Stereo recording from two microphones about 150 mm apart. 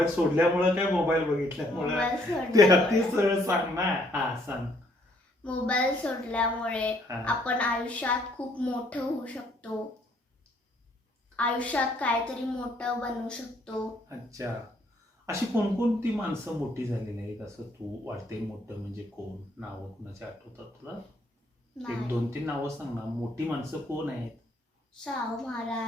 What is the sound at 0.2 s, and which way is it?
Speech, 10° right (ahead or behind).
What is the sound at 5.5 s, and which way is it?
A woman's voice, 10° left (ahead or behind).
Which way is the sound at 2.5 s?
20° right (ahead or behind).